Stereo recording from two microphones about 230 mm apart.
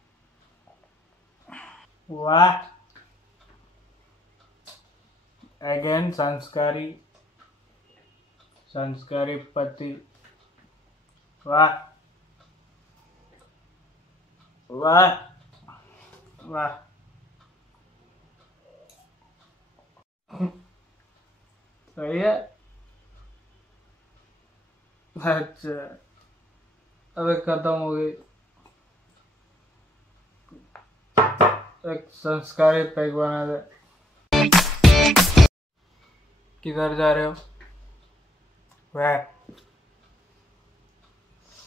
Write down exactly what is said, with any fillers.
वाह, अगेन संस्कारी संस्कारी पति। वाह वाह वाह। सही है। अच्छा अबे खत्म हो गई। एक संस्कारी पैक बना दे। किधर जा रहे हो? वह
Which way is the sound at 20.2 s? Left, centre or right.
Centre.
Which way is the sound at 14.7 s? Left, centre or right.
Centre.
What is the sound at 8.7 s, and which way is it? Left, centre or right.
Speech, left.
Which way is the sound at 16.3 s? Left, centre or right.
Centre.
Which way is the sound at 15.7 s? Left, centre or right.
Centre.